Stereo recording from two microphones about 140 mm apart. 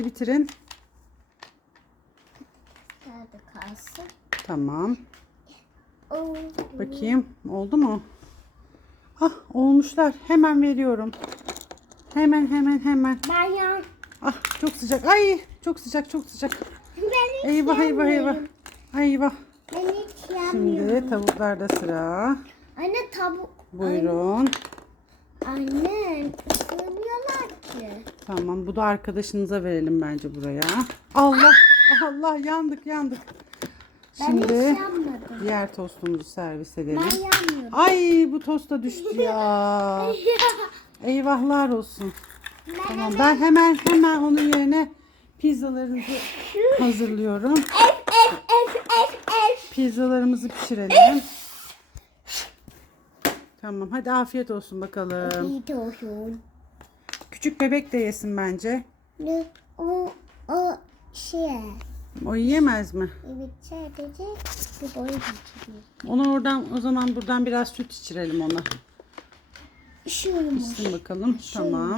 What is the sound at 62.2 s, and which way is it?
Speech, 20° left (ahead or behind).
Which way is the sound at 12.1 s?
15° left (ahead or behind).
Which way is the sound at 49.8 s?
15° left (ahead or behind).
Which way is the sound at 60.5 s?
35° right (ahead or behind).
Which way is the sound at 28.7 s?
10° left (ahead or behind).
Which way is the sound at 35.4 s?
20° left (ahead or behind).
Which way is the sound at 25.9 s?
45° right (ahead or behind).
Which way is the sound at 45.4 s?
90° left.